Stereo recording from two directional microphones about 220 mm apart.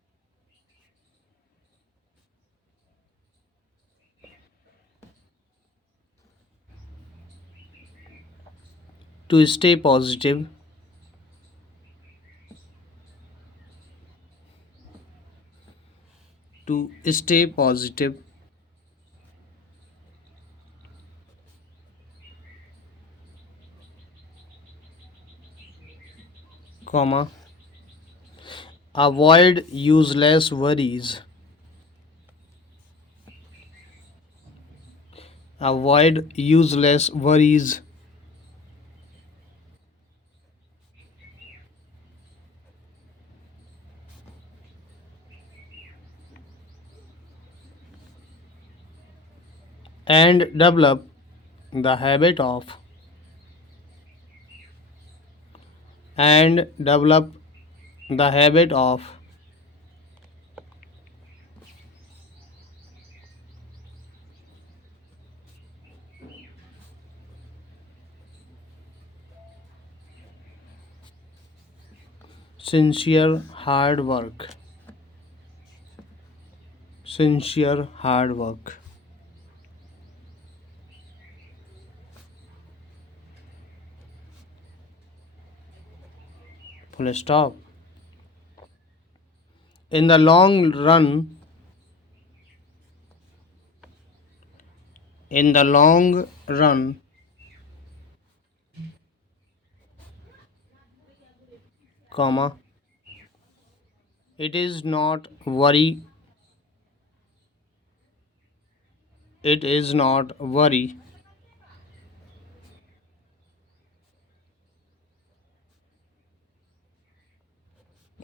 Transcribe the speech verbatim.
To stay positive, to stay positive, comma, avoid useless worries, avoid useless worries, and develop the habit of and develop the habit of sincere hard work, sincere hard work. Full stop. In the long run, in the long run, comma, it is not worry, it is not worry,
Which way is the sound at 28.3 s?
20° left (ahead or behind).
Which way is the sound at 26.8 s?
30° left (ahead or behind).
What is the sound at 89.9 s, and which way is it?
Speech, 20° left (ahead or behind).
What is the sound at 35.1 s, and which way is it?
Speech, 25° left (ahead or behind).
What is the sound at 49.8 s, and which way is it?
Speech, 25° left (ahead or behind).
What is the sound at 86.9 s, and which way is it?
Speech, 30° left (ahead or behind).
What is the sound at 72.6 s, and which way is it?
Speech, 25° left (ahead or behind).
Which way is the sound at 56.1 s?
30° left (ahead or behind).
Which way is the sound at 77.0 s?
25° left (ahead or behind).